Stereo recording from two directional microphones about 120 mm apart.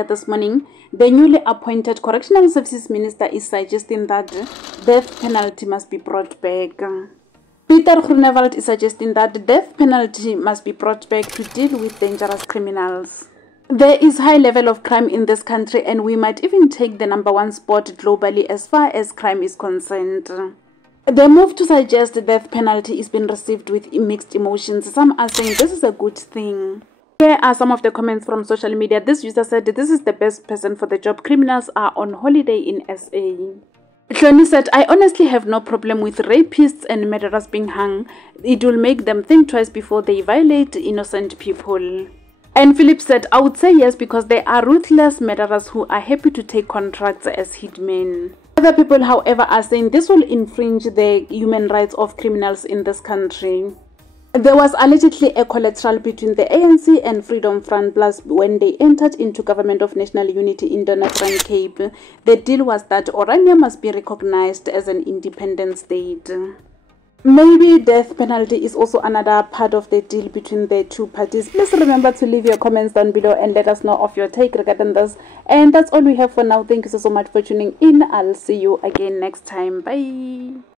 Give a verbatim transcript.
This morning, the newly appointed Correctional Services Minister is suggesting that death penalty must be brought back. Peter Groenewald is suggesting that the death penalty must be brought back to deal with dangerous criminals. There is high level of crime in this country, and we might even take the number one spot globally as far as crime is concerned. The move to suggest the death penalty is being received with mixed emotions. Some are saying this is a good thing. Here are some of the comments from social media. This user said, "This is the best person for the job. Criminals are on holiday in S A." Hloni said, "I honestly have no problem with rapists and murderers being hung. It will make them think twice before they violate innocent people." And Philip said, "I would say yes, because they are ruthless murderers who are happy to take contracts as hitmen." Other people, however, are saying this will infringe the human rights of criminals in this country. There was allegedly a collateral between the A N C and Freedom Front Plus when they entered into Government of National Unity in Northern Cape. The deal was that Orania must be recognized as an independent state. Maybe death penalty is also another part of the deal between the two parties. Please remember to leave your comments down below and let us know of your take regarding this. And that's all we have for now. Thank you so, so much for tuning in. I'll see you again next time. Bye.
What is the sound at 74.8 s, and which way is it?
A woman's voice, 85° right.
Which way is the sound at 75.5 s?
35° right (ahead or behind).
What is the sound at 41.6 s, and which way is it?
Speech, 15° left (ahead or behind).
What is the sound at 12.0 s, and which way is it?
A woman's voice, 30° left (ahead or behind).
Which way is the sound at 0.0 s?
35° left (ahead or behind).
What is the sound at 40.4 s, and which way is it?
Speech, centre (ahead or behind).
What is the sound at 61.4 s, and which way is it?
Speech, 30° left (ahead or behind).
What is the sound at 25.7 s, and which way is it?
A woman's voice, 35° left (ahead or behind).